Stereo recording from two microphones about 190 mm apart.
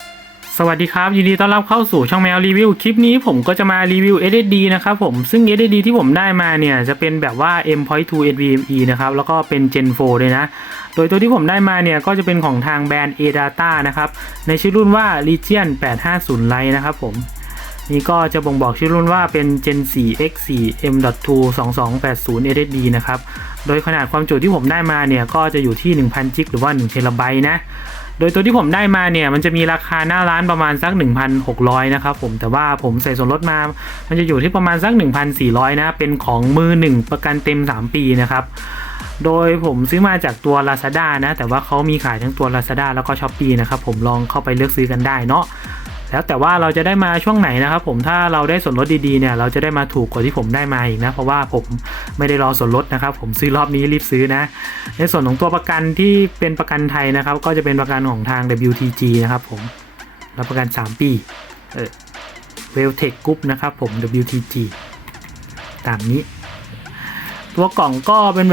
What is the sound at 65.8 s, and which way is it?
Speech, 15° right (ahead or behind).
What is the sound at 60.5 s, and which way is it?
Speech, 20° right (ahead or behind).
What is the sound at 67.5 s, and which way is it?
Speech, 15° right (ahead or behind).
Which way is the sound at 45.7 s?
15° right (ahead or behind).